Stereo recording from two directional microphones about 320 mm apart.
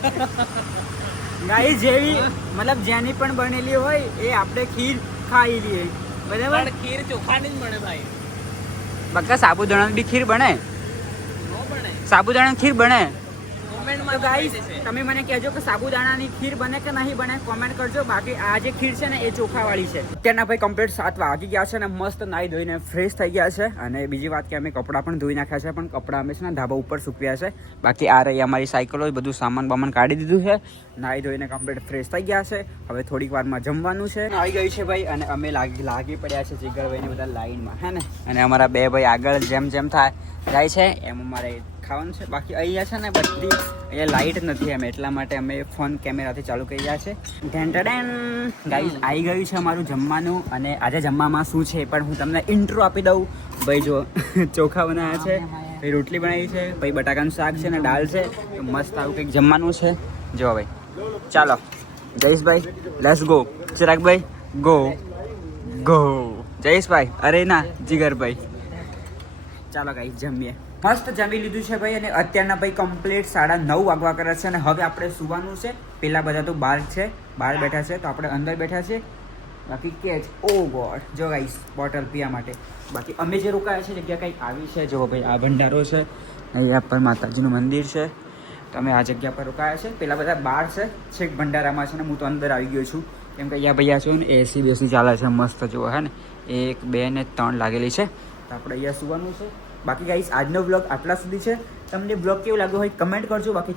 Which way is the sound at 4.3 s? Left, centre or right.
Centre.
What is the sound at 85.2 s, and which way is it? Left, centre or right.
Speech, right.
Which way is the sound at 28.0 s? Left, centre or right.
Centre.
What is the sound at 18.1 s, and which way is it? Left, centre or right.
Speech, centre.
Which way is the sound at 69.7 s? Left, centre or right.
Centre.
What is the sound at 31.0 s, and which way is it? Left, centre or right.
Speech, centre.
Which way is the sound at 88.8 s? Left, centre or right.
Centre.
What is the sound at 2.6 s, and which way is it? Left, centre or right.
Speech, centre.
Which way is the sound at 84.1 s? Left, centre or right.
Centre.